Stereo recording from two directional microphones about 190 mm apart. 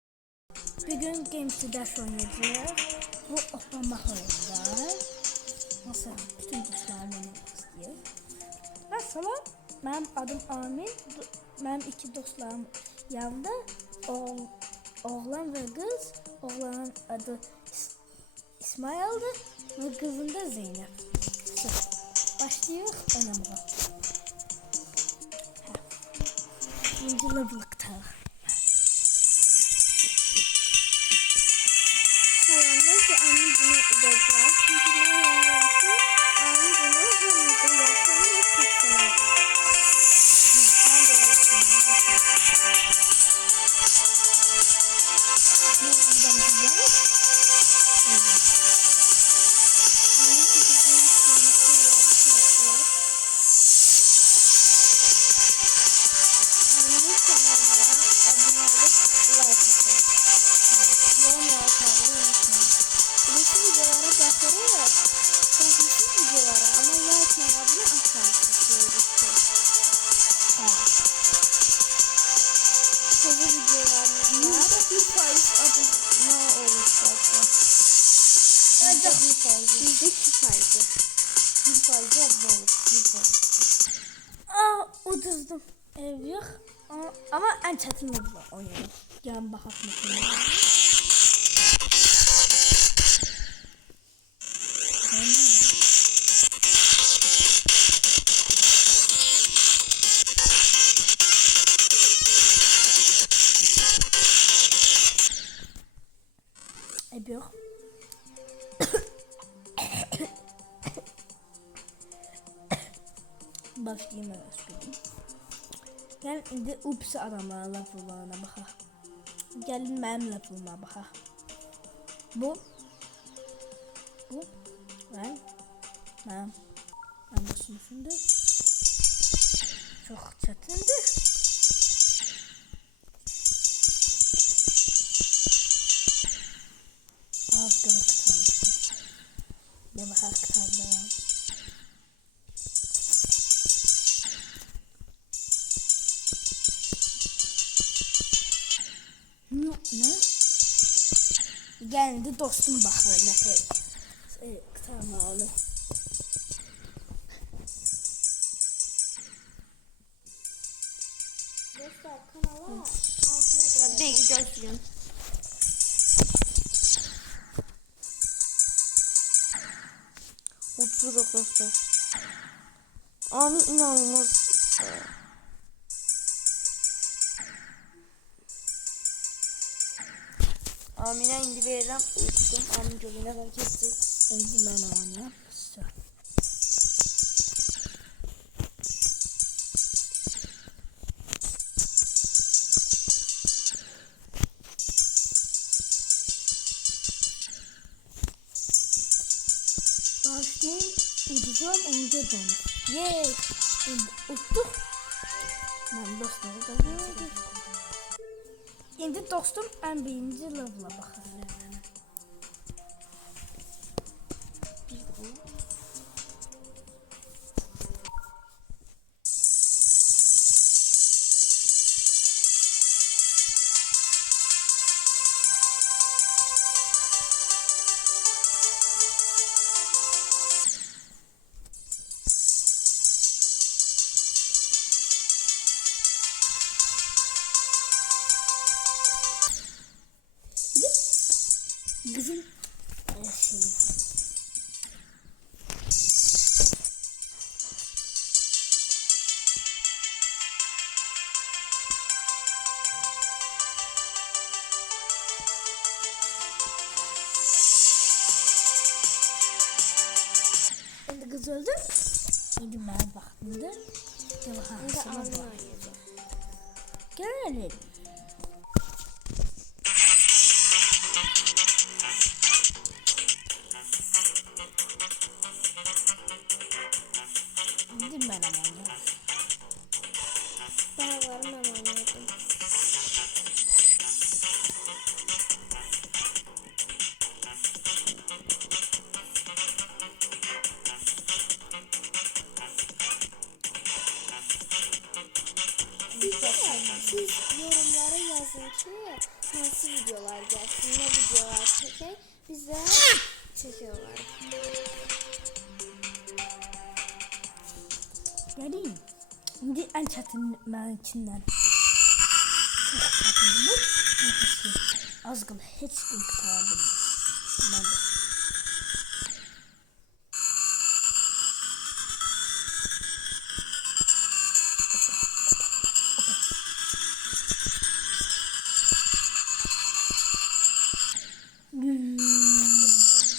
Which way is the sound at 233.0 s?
30° left (ahead or behind).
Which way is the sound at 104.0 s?
40° left (ahead or behind).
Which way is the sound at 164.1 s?
25° left (ahead or behind).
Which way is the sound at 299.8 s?
35° left (ahead or behind).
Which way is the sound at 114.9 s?
25° left (ahead or behind).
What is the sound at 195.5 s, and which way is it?
Music, 25° right (ahead or behind).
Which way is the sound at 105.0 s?
40° left (ahead or behind).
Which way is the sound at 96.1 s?
25° left (ahead or behind).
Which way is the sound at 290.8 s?
35° left (ahead or behind).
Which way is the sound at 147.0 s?
50° left (ahead or behind).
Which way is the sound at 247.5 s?
25° left (ahead or behind).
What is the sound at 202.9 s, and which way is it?
Music, 30° left (ahead or behind).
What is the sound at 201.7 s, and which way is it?
Music, 20° right (ahead or behind).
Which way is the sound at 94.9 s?
45° left (ahead or behind).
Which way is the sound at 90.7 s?
90° left.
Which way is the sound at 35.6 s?
30° left (ahead or behind).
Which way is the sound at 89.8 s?
90° left.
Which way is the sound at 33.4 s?
55° left (ahead or behind).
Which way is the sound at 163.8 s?
10° left (ahead or behind).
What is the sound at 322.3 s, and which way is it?
Music, 45° left (ahead or behind).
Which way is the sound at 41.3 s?
55° left (ahead or behind).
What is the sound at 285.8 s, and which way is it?
Music, 35° left (ahead or behind).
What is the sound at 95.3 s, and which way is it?
Electric shaver, 25° left (ahead or behind).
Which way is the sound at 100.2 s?
20° left (ahead or behind).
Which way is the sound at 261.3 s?
15° right (ahead or behind).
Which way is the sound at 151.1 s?
40° left (ahead or behind).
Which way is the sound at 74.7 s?
50° left (ahead or behind).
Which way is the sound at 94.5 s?
25° left (ahead or behind).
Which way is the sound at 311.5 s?
45° left (ahead or behind).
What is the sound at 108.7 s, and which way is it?
Cough, 5° right (ahead or behind).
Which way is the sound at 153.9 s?
50° left (ahead or behind).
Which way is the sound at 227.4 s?
30° left (ahead or behind).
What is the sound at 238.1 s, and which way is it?
Music, 30° left (ahead or behind).